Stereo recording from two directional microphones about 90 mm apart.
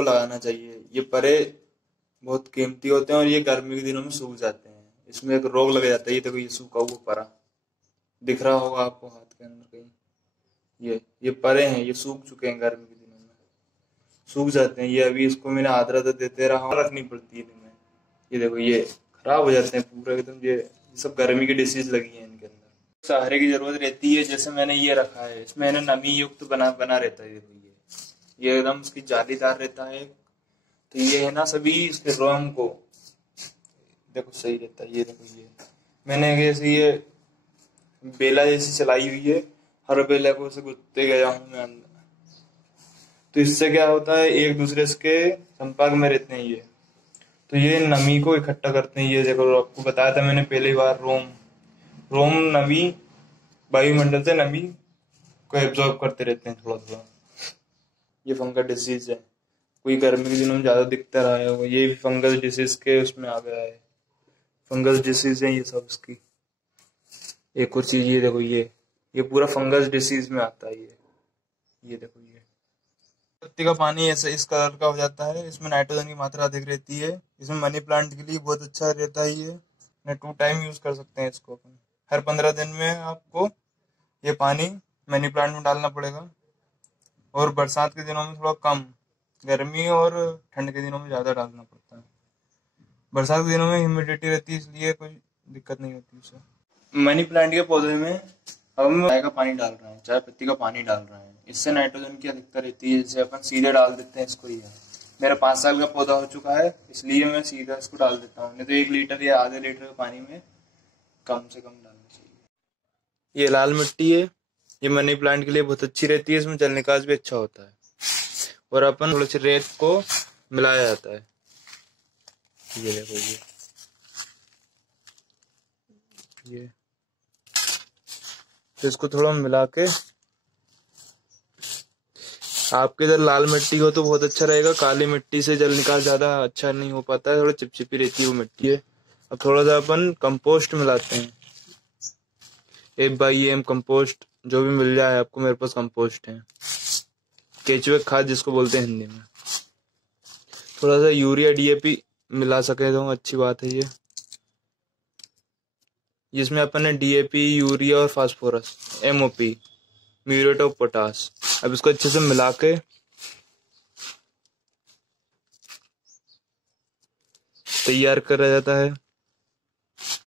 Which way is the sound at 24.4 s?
35° right (ahead or behind).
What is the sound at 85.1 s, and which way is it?
A man's voice, 25° right (ahead or behind).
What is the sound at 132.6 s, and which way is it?
Speech, 55° right (ahead or behind).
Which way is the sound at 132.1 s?
75° right (ahead or behind).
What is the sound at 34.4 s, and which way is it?
Speech, 30° right (ahead or behind).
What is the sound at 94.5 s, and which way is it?
Speech, centre (ahead or behind).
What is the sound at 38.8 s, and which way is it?
Speech, 25° right (ahead or behind).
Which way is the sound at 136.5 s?
55° right (ahead or behind).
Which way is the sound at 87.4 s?
20° right (ahead or behind).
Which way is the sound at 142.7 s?
45° right (ahead or behind).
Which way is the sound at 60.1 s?
20° right (ahead or behind).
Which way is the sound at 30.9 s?
30° right (ahead or behind).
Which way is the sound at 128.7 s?
40° right (ahead or behind).